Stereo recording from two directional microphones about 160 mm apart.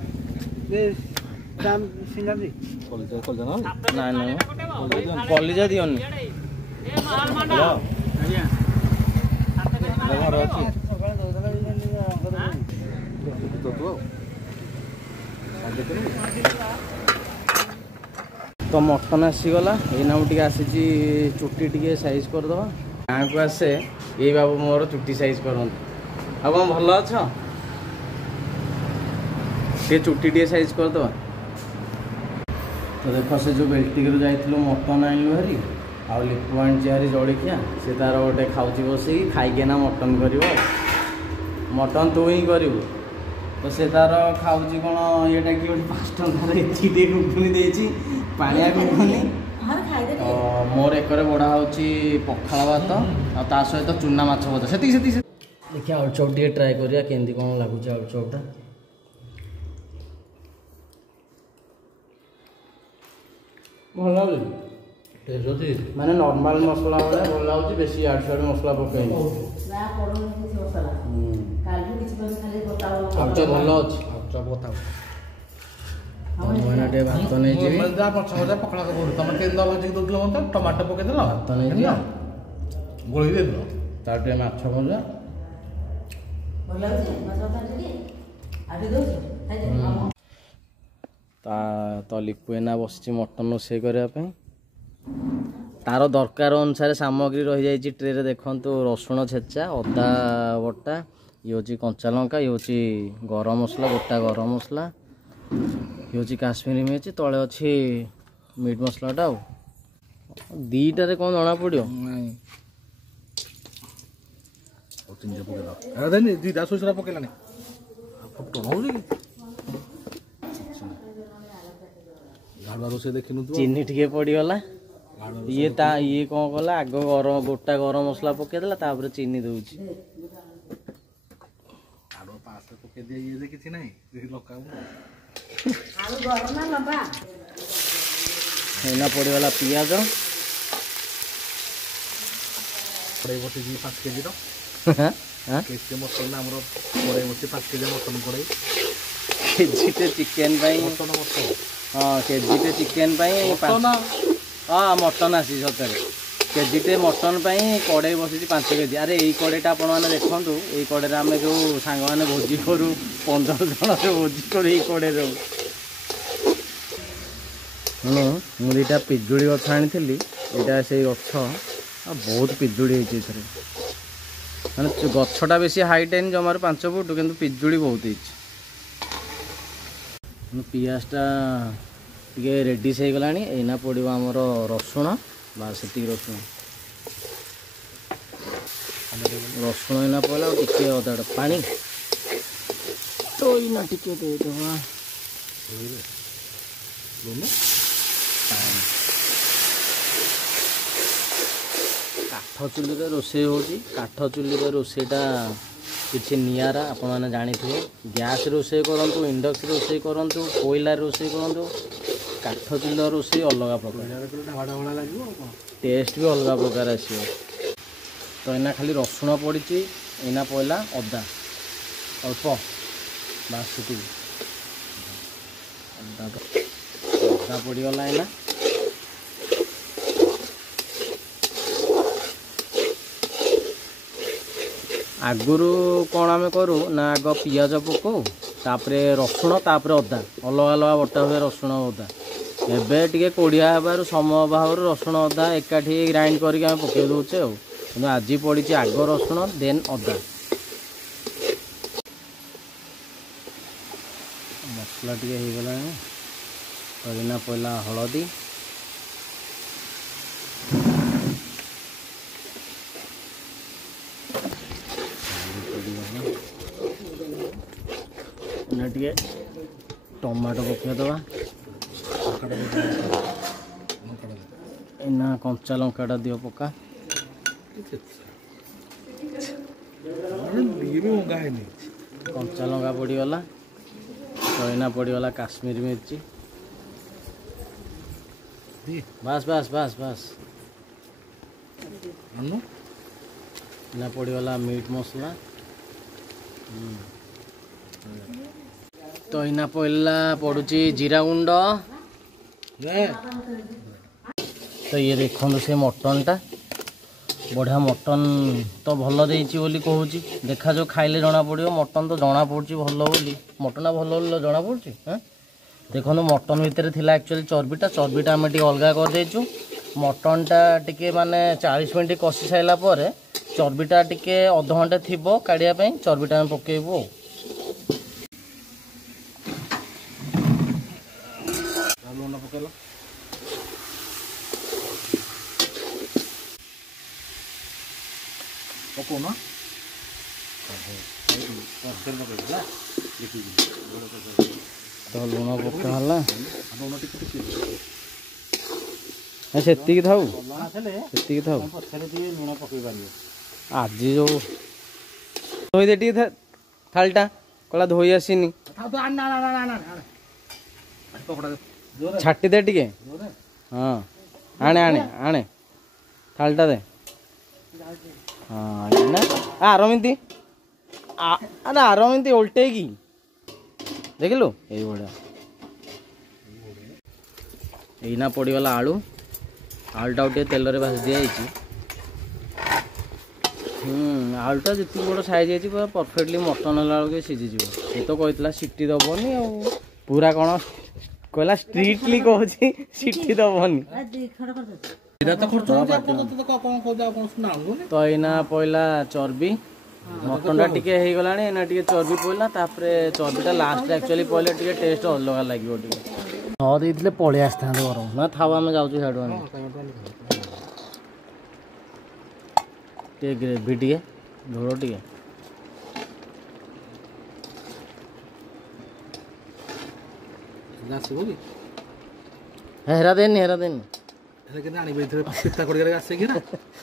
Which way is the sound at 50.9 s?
Centre (ahead or behind).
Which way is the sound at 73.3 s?
35° right (ahead or behind).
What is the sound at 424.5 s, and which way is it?
Speech, 90° right.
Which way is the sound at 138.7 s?
Centre (ahead or behind).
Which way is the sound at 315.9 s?
5° right (ahead or behind).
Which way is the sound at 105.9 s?
15° left (ahead or behind).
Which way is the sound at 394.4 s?
55° right (ahead or behind).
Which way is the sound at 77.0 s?
85° right.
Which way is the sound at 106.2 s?
Centre (ahead or behind).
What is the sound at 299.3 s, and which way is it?
Speech, centre (ahead or behind).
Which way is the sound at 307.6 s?
5° right (ahead or behind).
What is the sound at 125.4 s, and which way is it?
Speech, centre (ahead or behind).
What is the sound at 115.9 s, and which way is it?
Speech, 20° left (ahead or behind).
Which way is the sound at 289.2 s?
Centre (ahead or behind).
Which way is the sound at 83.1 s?
15° left (ahead or behind).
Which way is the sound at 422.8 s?
Centre (ahead or behind).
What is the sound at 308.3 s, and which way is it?
Speech, 5° right (ahead or behind).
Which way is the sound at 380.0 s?
5° right (ahead or behind).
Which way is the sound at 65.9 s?
25° right (ahead or behind).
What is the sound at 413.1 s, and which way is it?
Speech, centre (ahead or behind).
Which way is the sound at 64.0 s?
35° right (ahead or behind).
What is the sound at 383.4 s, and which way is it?
Speech, 5° right (ahead or behind).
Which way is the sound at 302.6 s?
70° right (ahead or behind).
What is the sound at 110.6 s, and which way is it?
Speech, 5° left (ahead or behind).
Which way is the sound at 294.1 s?
5° right (ahead or behind).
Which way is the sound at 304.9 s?
5° right (ahead or behind).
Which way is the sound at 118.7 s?
15° left (ahead or behind).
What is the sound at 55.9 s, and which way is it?
A man's voice, 60° right (ahead or behind).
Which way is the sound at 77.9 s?
25° left (ahead or behind).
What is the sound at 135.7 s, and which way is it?
Speech, 5° left (ahead or behind).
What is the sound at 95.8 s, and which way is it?
Speech, 5° right (ahead or behind).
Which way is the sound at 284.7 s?
5° right (ahead or behind).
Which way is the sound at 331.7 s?
20° right (ahead or behind).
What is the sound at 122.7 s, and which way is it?
Pigeon, 30° left (ahead or behind).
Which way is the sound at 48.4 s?
20° right (ahead or behind).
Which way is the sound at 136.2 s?
15° right (ahead or behind).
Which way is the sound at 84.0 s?
75° right (ahead or behind).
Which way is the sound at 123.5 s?
5° right (ahead or behind).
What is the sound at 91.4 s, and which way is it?
Speech, 5° right (ahead or behind).